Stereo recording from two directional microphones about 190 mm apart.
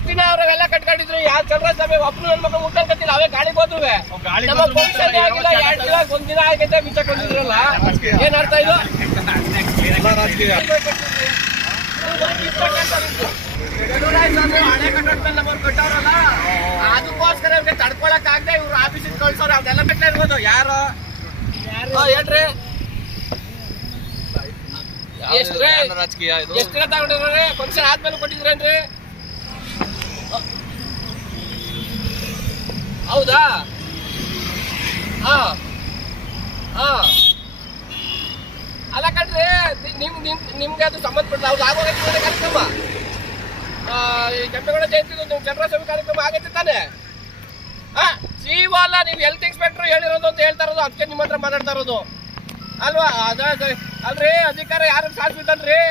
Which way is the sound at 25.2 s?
30° right (ahead or behind).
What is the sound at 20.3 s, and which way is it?
Speech, 20° left (ahead or behind).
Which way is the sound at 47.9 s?
Centre (ahead or behind).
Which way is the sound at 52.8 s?
20° right (ahead or behind).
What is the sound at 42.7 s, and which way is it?
Vehicle, 35° left (ahead or behind).